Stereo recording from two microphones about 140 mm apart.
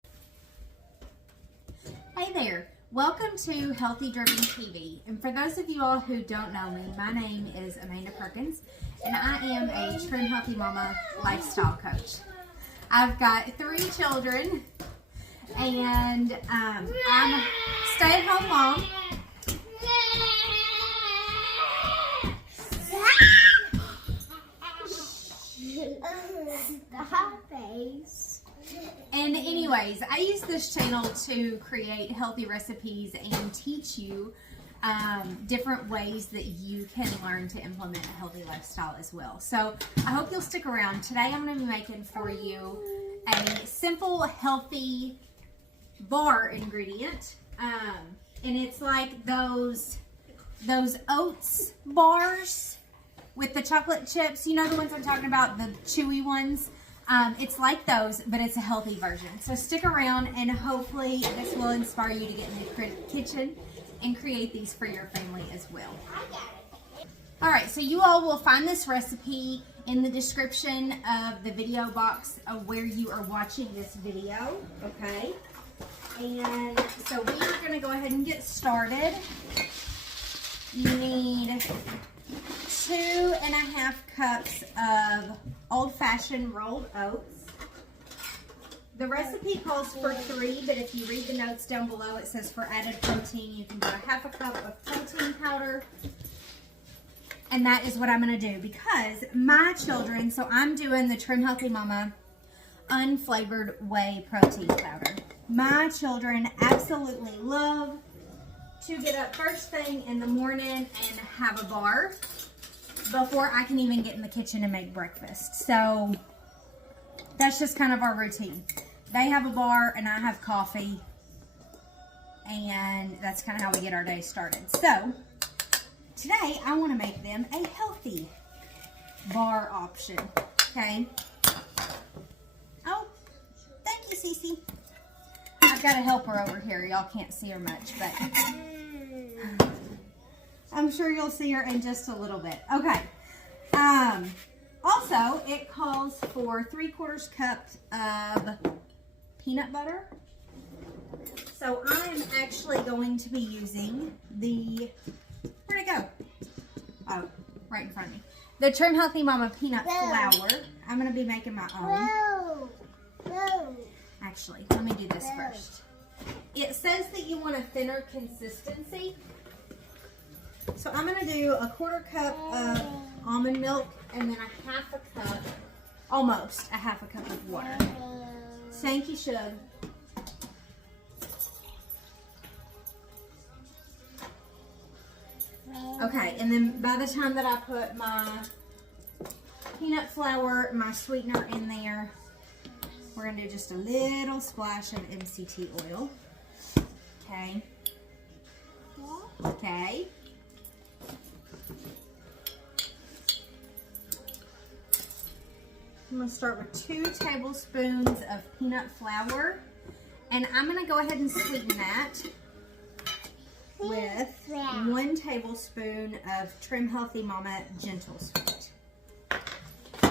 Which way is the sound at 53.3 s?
20° left (ahead or behind).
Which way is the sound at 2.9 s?
25° left (ahead or behind).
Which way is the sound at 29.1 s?
25° left (ahead or behind).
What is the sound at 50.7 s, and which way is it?
A woman's voice, 25° left (ahead or behind).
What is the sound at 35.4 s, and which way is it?
Speech, 25° left (ahead or behind).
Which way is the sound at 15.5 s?
20° left (ahead or behind).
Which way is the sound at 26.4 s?
15° right (ahead or behind).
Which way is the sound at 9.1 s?
25° left (ahead or behind).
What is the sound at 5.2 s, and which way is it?
A woman's voice, 25° left (ahead or behind).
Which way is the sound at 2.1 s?
25° left (ahead or behind).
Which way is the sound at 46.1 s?
25° left (ahead or behind).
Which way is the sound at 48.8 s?
25° left (ahead or behind).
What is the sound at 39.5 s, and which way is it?
Speech, 25° left (ahead or behind).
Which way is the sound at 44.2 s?
25° left (ahead or behind).